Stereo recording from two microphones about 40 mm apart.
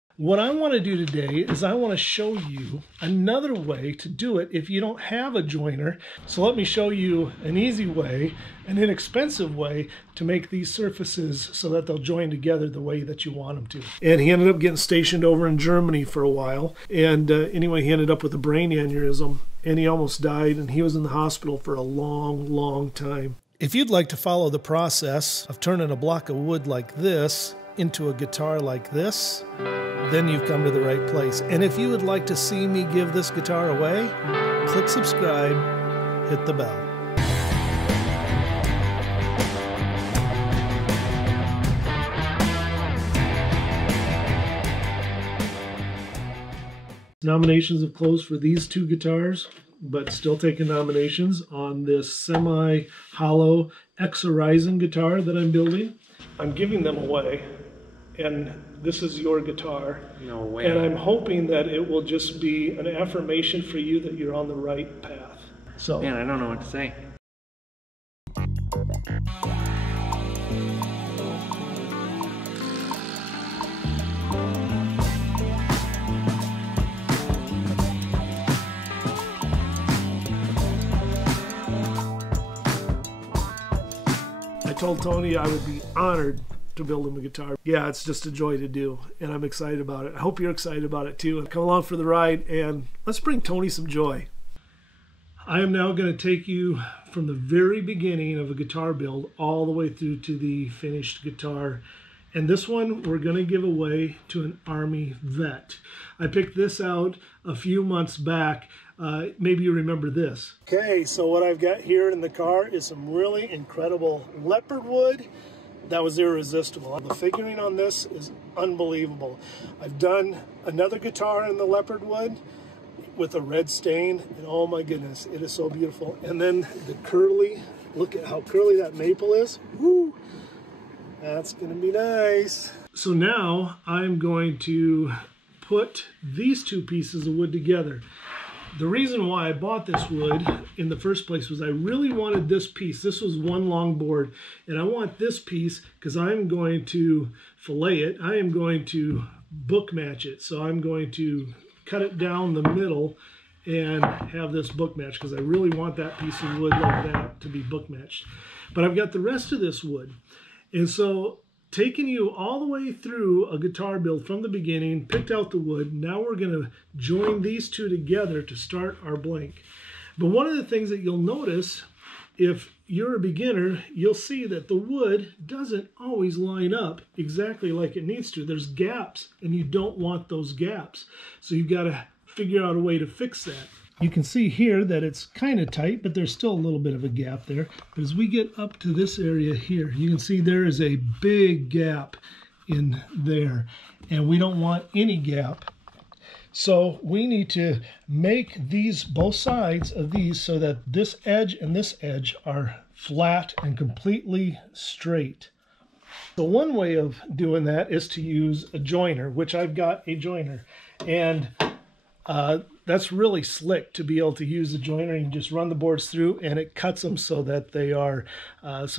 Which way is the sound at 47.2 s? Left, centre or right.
Right.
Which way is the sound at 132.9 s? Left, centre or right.
Right.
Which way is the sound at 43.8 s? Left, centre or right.
Centre.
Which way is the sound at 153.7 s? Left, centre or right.
Right.